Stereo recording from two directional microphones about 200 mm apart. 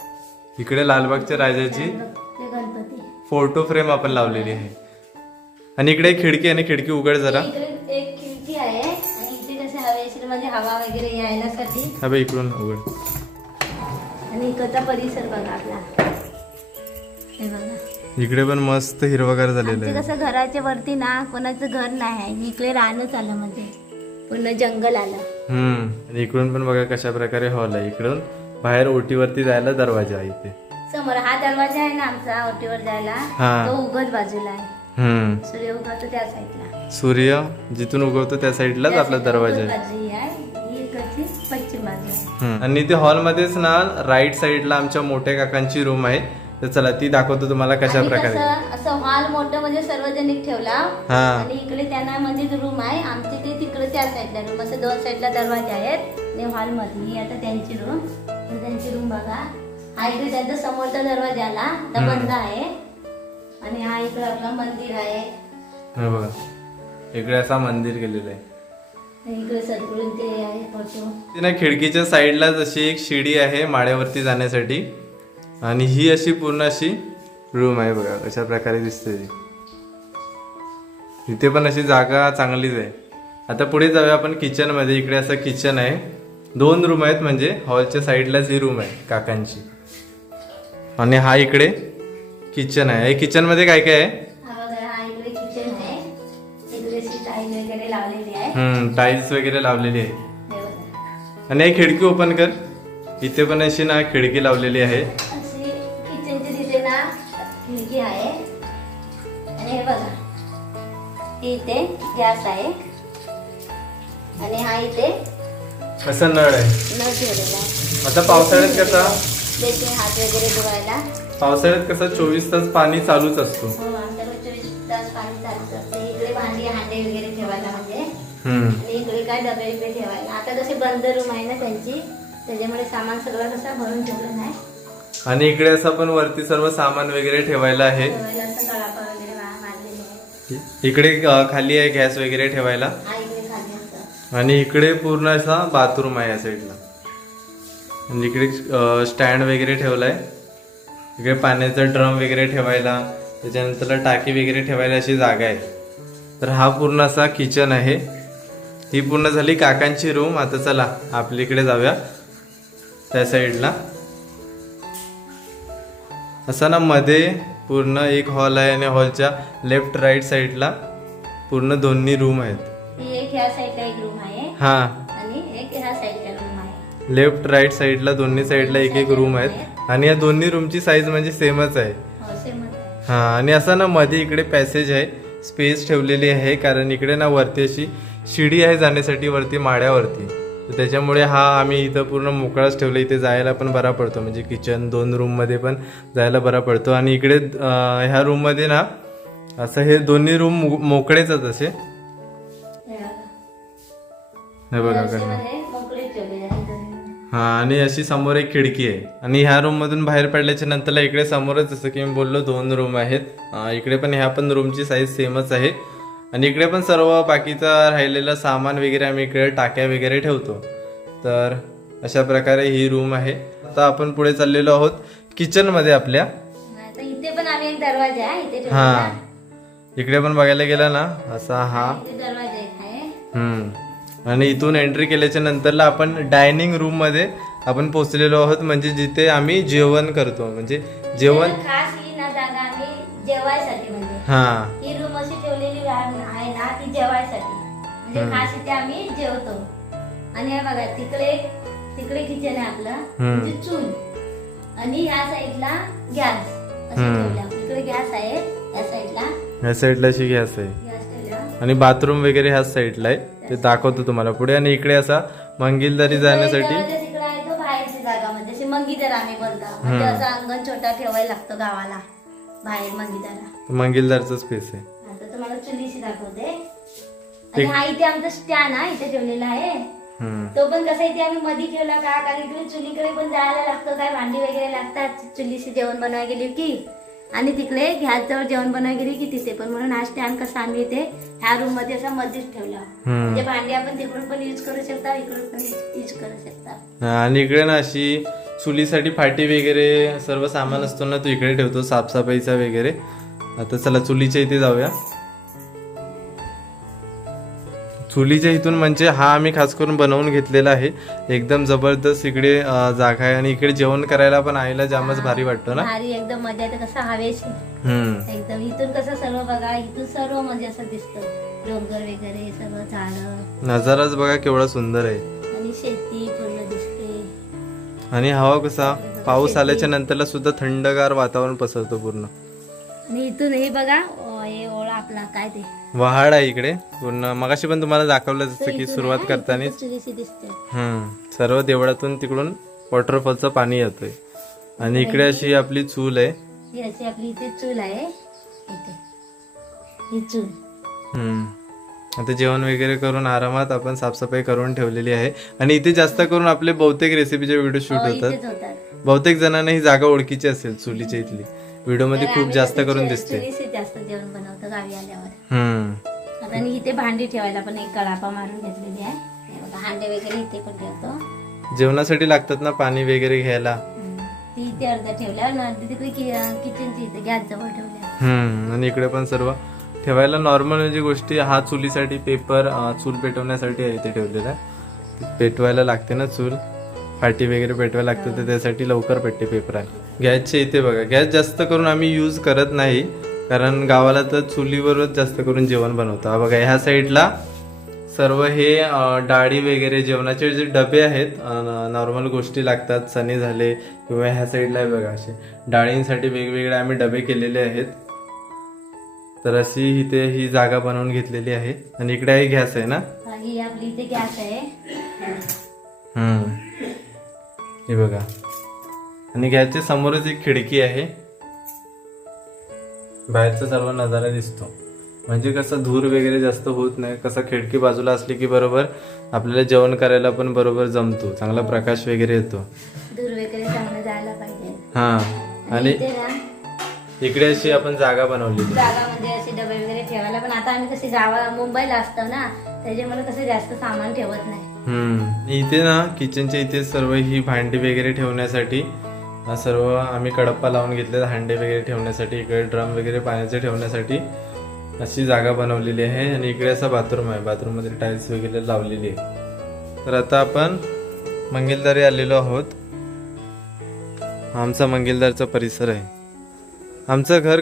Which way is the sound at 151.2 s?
5° right (ahead or behind).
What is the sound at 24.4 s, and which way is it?
Speech, 40° right (ahead or behind).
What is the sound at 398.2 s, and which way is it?
Mantra, 5° right (ahead or behind).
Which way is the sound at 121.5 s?
10° right (ahead or behind).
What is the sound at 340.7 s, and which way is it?
Speech, 5° right (ahead or behind).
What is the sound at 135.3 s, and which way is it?
A man's voice, 10° right (ahead or behind).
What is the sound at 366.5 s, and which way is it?
A woman's voice, 5° left (ahead or behind).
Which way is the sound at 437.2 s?
5° right (ahead or behind).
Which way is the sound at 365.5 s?
Centre (ahead or behind).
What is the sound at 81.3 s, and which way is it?
A man's voice, 10° right (ahead or behind).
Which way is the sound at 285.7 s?
Centre (ahead or behind).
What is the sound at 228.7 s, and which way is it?
A man's voice, 5° right (ahead or behind).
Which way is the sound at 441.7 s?
Centre (ahead or behind).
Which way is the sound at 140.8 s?
5° right (ahead or behind).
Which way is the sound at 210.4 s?
Centre (ahead or behind).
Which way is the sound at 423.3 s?
10° right (ahead or behind).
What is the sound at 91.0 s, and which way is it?
Speech, centre (ahead or behind).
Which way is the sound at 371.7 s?
5° right (ahead or behind).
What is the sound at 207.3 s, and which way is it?
Speech, 5° right (ahead or behind).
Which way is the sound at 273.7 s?
Centre (ahead or behind).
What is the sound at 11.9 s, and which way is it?
A man's voice, centre (ahead or behind).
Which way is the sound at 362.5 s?
Centre (ahead or behind).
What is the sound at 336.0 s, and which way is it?
Speech, 5° right (ahead or behind).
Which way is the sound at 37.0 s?
Centre (ahead or behind).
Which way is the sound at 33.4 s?
5° right (ahead or behind).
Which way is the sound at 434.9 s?
Centre (ahead or behind).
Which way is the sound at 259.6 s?
10° right (ahead or behind).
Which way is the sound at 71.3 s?
Centre (ahead or behind).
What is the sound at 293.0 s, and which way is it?
Speech, 10° right (ahead or behind).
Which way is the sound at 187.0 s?
10° right (ahead or behind).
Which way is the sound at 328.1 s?
5° right (ahead or behind).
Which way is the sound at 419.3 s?
10° right (ahead or behind).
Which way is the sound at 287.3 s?
Centre (ahead or behind).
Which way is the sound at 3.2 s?
Centre (ahead or behind).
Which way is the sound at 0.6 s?
Centre (ahead or behind).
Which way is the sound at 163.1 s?
Centre (ahead or behind).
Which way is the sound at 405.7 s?
5° right (ahead or behind).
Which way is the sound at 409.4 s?
10° right (ahead or behind).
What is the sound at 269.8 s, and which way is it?
Speech, centre (ahead or behind).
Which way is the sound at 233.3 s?
5° right (ahead or behind).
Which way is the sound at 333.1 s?
50° right (ahead or behind).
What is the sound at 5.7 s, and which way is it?
A man's voice, centre (ahead or behind).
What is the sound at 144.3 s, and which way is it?
A man's voice, 5° right (ahead or behind).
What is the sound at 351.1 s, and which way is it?
Speech, centre (ahead or behind).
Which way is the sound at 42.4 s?
Centre (ahead or behind).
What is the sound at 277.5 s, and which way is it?
Speech, 5° right (ahead or behind).